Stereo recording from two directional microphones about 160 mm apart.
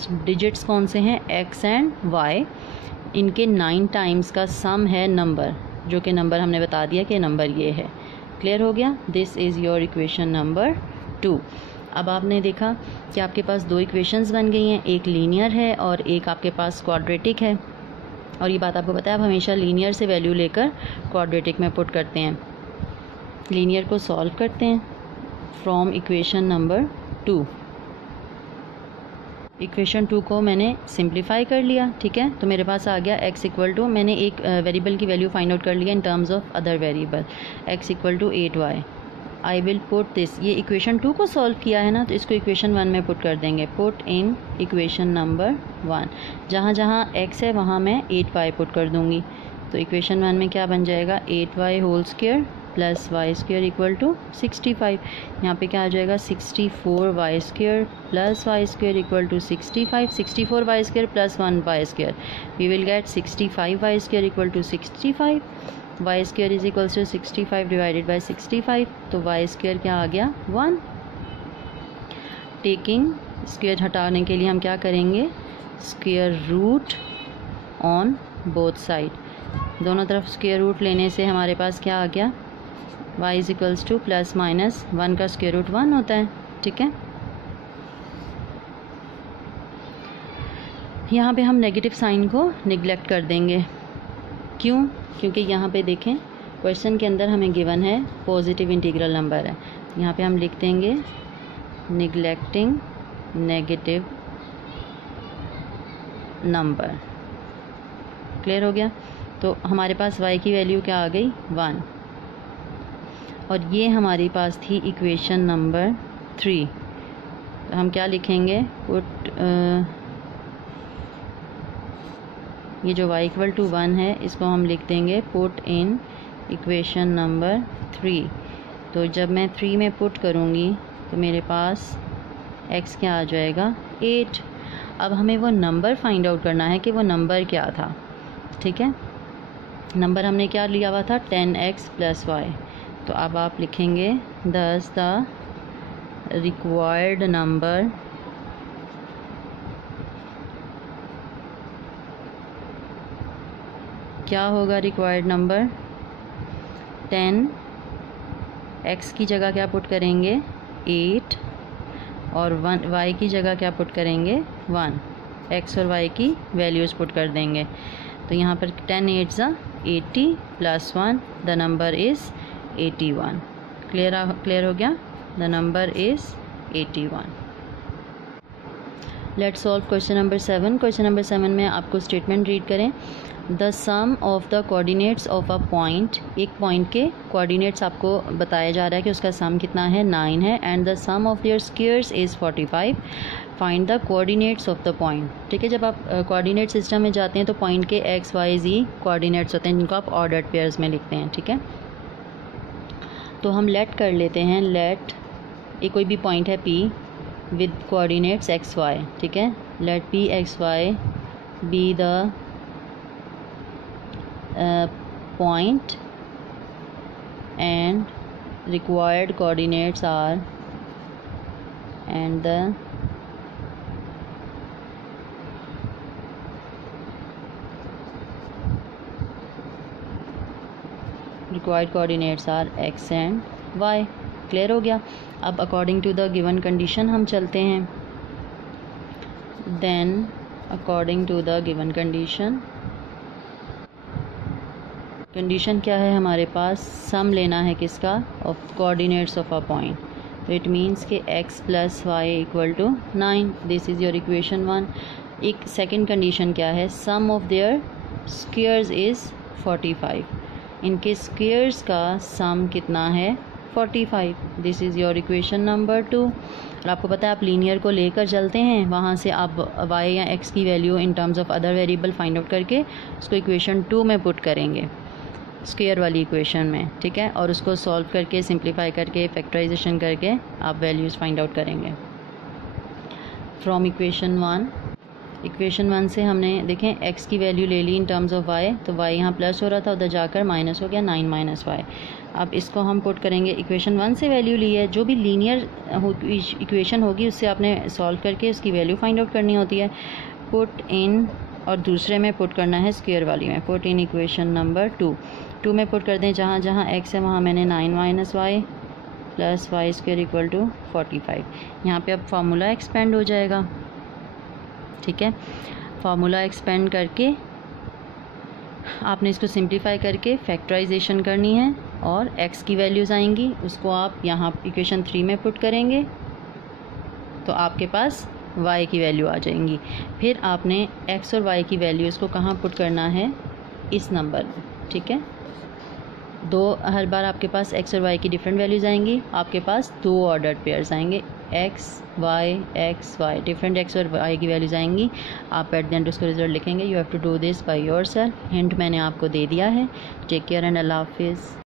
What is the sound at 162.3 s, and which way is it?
Speech, 60° right (ahead or behind).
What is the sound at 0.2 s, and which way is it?
A woman's voice, 40° right (ahead or behind).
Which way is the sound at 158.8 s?
65° right (ahead or behind).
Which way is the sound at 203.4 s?
40° right (ahead or behind).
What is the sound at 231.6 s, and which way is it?
Speech, 40° right (ahead or behind).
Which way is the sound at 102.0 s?
50° right (ahead or behind).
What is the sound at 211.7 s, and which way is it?
Speech, 40° right (ahead or behind).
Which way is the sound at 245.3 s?
45° right (ahead or behind).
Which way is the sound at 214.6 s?
40° right (ahead or behind).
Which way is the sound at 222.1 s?
40° right (ahead or behind).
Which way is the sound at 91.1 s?
50° right (ahead or behind).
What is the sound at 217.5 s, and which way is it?
Speech, 40° right (ahead or behind).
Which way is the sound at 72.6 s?
55° right (ahead or behind).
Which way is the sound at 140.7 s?
45° right (ahead or behind).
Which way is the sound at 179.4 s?
45° right (ahead or behind).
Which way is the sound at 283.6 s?
40° right (ahead or behind).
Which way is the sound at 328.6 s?
55° right (ahead or behind).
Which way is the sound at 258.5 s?
40° right (ahead or behind).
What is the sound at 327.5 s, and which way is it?
Speech, 50° right (ahead or behind).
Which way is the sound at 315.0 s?
70° right (ahead or behind).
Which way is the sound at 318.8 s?
60° right (ahead or behind).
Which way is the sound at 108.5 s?
45° right (ahead or behind).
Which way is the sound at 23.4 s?
40° right (ahead or behind).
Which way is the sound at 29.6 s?
45° right (ahead or behind).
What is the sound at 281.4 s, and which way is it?
Speech, 40° right (ahead or behind).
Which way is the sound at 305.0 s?
55° right (ahead or behind).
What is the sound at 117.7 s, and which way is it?
Speech, 50° right (ahead or behind).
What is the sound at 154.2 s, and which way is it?
Speech, 60° right (ahead or behind).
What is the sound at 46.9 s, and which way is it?
Speech, 50° right (ahead or behind).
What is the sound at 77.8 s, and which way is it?
A woman's voice, 55° right (ahead or behind).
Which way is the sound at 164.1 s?
60° right (ahead or behind).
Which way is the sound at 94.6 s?
40° right (ahead or behind).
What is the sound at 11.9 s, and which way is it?
A woman's voice, 45° right (ahead or behind).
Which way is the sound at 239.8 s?
40° right (ahead or behind).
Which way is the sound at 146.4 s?
60° right (ahead or behind).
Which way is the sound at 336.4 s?
40° right (ahead or behind).